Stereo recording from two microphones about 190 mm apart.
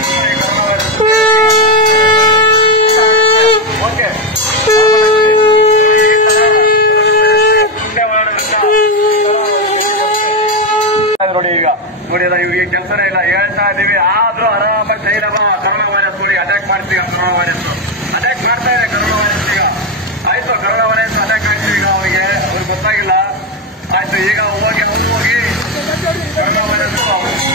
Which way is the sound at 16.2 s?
65° right (ahead or behind).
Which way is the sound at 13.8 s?
55° right (ahead or behind).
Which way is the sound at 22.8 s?
60° right (ahead or behind).